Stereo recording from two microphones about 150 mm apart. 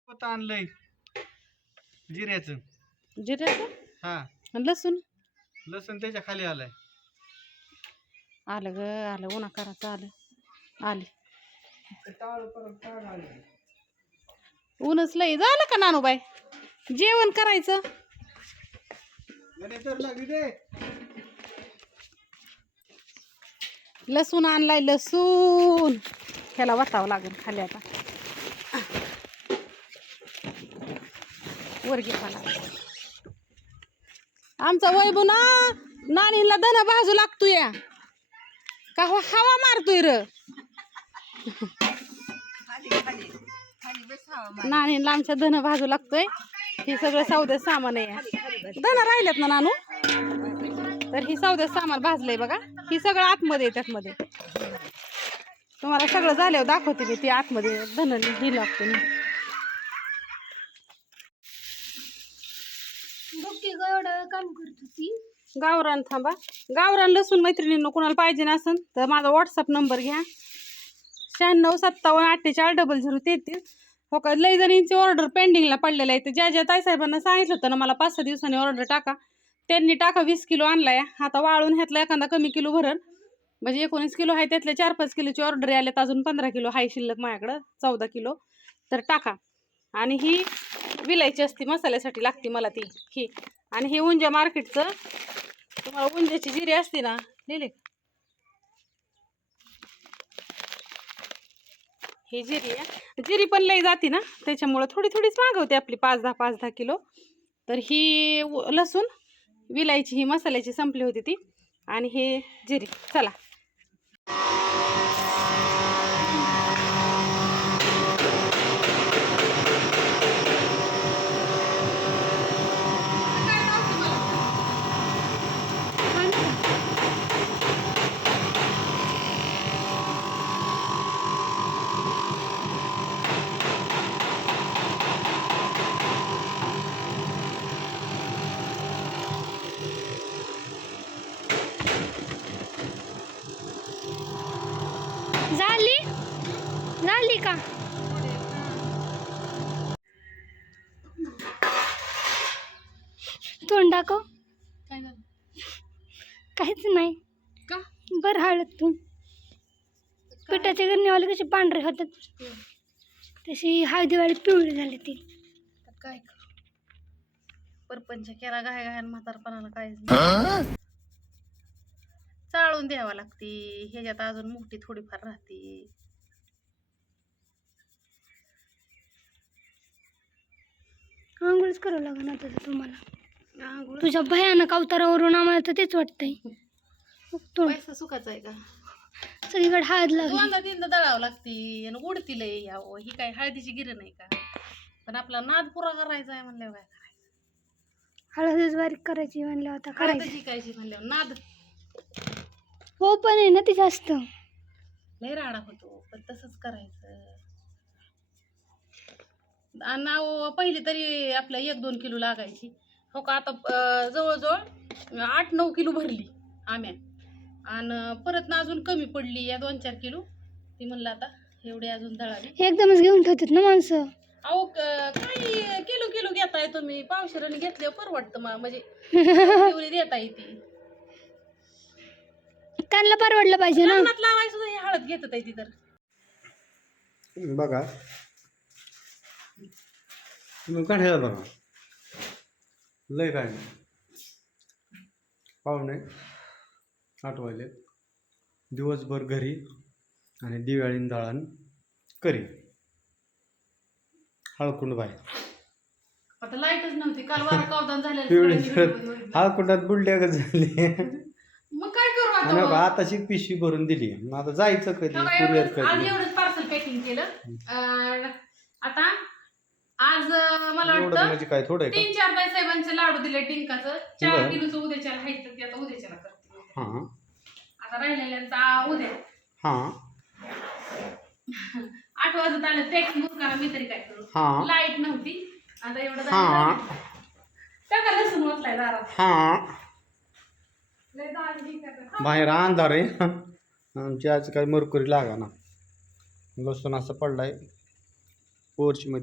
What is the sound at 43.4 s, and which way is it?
Child singing, 30° right (ahead or behind).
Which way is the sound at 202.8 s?
20° right (ahead or behind).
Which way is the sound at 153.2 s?
15° left (ahead or behind).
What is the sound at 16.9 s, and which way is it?
Speech, 15° left (ahead or behind).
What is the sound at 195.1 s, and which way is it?
A woman's voice, 25° left (ahead or behind).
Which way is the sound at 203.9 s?
10° left (ahead or behind).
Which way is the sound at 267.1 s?
25° left (ahead or behind).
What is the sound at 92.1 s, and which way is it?
Speech, 5° left (ahead or behind).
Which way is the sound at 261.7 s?
25° left (ahead or behind).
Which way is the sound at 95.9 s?
10° left (ahead or behind).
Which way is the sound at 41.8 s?
20° right (ahead or behind).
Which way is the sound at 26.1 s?
15° left (ahead or behind).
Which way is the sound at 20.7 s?
60° left (ahead or behind).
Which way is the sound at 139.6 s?
50° right (ahead or behind).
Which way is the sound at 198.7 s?
5° right (ahead or behind).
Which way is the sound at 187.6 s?
30° left (ahead or behind).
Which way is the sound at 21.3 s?
10° right (ahead or behind).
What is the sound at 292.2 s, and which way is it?
Speech, 5° left (ahead or behind).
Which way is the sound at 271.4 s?
10° left (ahead or behind).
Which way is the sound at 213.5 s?
30° left (ahead or behind).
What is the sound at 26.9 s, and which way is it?
Speech, 20° left (ahead or behind).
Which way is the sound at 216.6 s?
10° left (ahead or behind).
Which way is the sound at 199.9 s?
15° left (ahead or behind).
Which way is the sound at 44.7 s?
10° left (ahead or behind).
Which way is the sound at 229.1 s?
10° left (ahead or behind).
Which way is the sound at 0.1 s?
10° left (ahead or behind).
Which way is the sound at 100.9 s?
Centre (ahead or behind).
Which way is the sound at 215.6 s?
30° left (ahead or behind).